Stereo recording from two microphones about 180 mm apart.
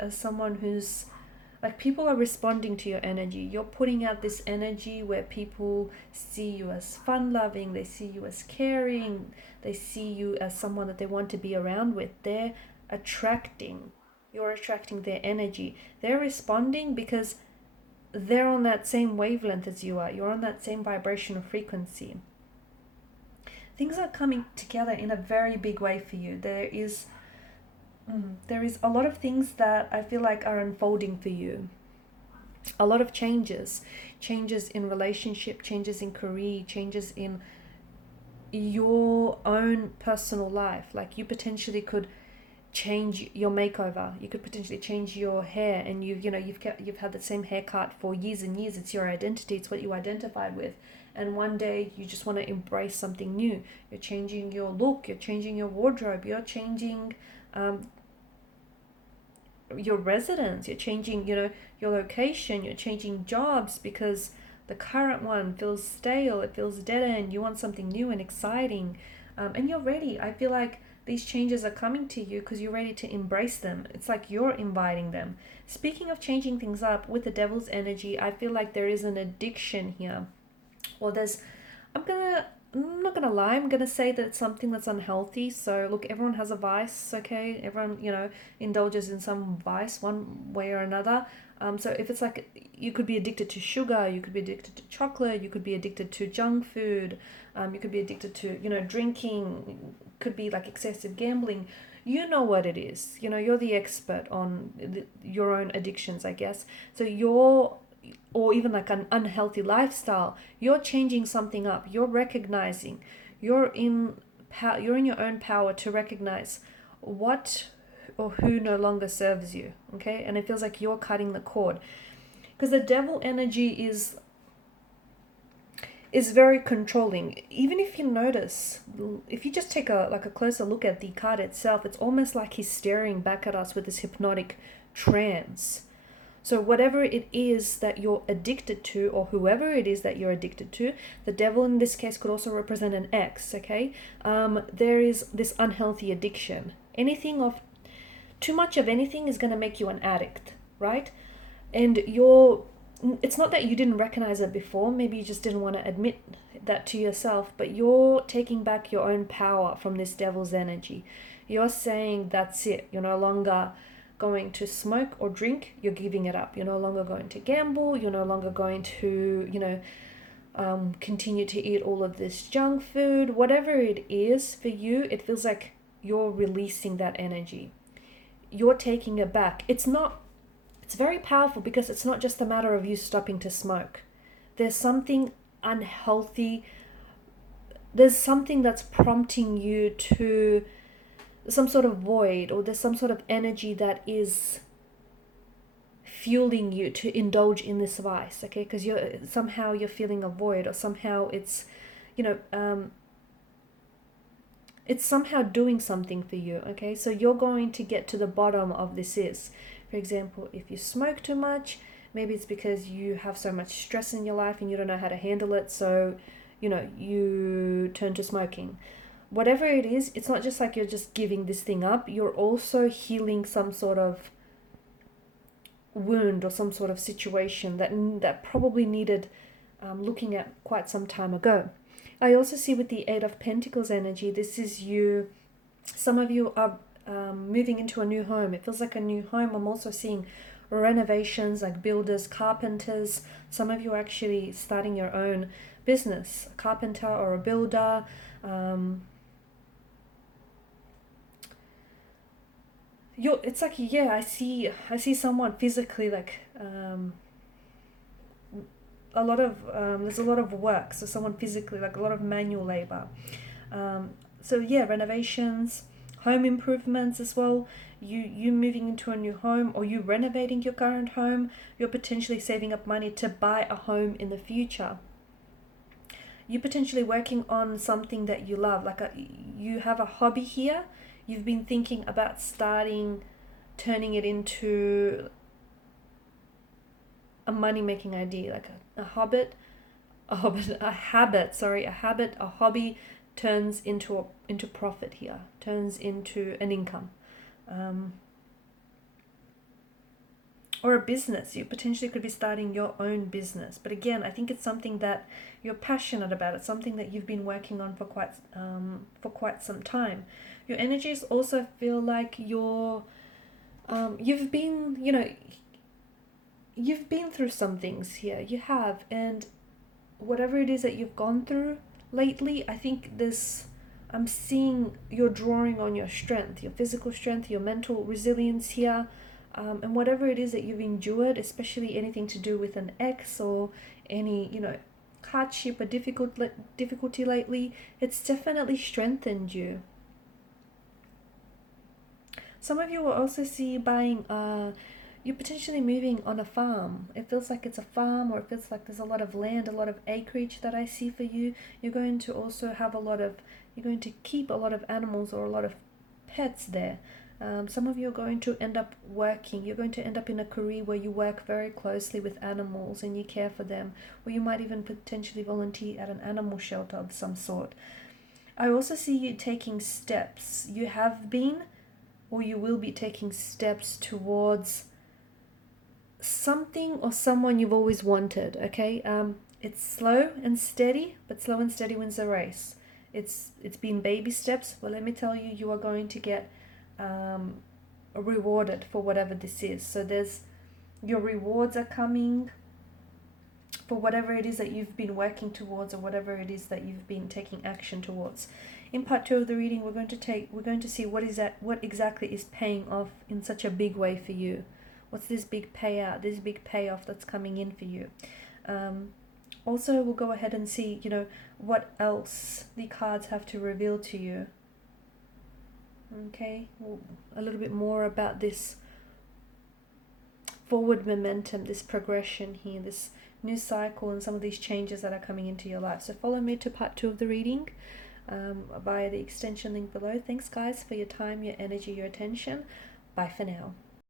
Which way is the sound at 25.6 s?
50° right (ahead or behind).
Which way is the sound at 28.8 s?
50° right (ahead or behind).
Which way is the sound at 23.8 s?
50° right (ahead or behind).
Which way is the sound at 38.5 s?
50° right (ahead or behind).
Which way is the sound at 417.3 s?
45° right (ahead or behind).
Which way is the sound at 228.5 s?
45° right (ahead or behind).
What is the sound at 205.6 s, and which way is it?
Speech, 40° right (ahead or behind).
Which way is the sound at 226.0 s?
50° right (ahead or behind).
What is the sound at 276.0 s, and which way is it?
Speech, 45° right (ahead or behind).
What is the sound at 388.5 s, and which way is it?
Speech, 45° right (ahead or behind).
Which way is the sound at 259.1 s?
40° right (ahead or behind).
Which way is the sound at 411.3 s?
50° right (ahead or behind).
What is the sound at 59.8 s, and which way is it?
Speech, 45° right (ahead or behind).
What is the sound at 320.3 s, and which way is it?
Speech, 55° right (ahead or behind).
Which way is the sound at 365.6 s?
45° right (ahead or behind).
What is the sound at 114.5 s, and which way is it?
Speech, 45° right (ahead or behind).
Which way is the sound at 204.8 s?
50° right (ahead or behind).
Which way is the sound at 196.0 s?
45° right (ahead or behind).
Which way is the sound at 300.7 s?
45° right (ahead or behind).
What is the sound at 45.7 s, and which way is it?
Speech, 45° right (ahead or behind).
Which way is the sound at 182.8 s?
45° right (ahead or behind).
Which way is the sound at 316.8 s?
50° right (ahead or behind).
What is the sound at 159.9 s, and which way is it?
Speech, 45° right (ahead or behind).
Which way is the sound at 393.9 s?
50° right (ahead or behind).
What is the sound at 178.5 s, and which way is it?
Speech, 45° right (ahead or behind).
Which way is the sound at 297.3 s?
45° right (ahead or behind).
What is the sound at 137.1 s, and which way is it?
A woman's voice, 45° right (ahead or behind).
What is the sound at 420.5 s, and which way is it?
Speech, 45° right (ahead or behind).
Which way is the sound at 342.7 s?
45° right (ahead or behind).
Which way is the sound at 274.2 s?
40° right (ahead or behind).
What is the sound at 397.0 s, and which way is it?
Speech, 50° right (ahead or behind).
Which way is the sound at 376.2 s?
50° right (ahead or behind).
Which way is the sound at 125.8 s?
45° right (ahead or behind).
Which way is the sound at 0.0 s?
50° right (ahead or behind).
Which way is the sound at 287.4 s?
45° right (ahead or behind).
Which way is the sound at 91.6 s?
50° right (ahead or behind).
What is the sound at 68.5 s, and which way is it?
A woman's voice, 45° right (ahead or behind).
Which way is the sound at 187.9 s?
45° right (ahead or behind).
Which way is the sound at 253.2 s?
45° right (ahead or behind).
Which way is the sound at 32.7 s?
45° right (ahead or behind).